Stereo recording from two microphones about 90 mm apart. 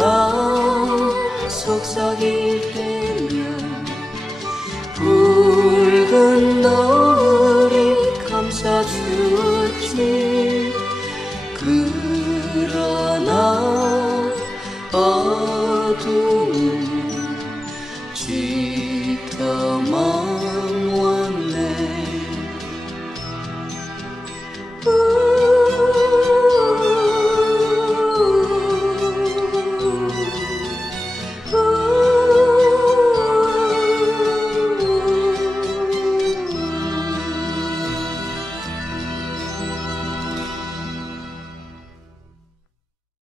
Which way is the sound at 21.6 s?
5° right (ahead or behind).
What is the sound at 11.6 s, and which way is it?
Music, 5° right (ahead or behind).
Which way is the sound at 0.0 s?
5° right (ahead or behind).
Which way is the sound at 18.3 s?
5° right (ahead or behind).